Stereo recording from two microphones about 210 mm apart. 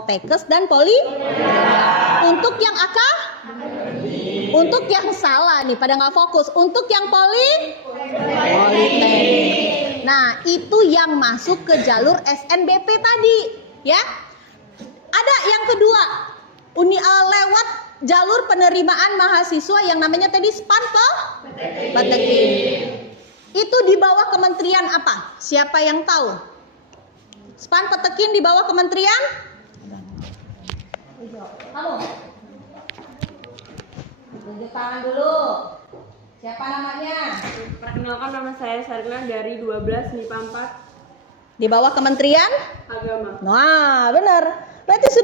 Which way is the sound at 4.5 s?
55° left (ahead or behind).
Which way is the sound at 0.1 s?
60° left (ahead or behind).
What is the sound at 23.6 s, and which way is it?
A woman's voice, 50° left (ahead or behind).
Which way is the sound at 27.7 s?
55° left (ahead or behind).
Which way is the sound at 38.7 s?
5° left (ahead or behind).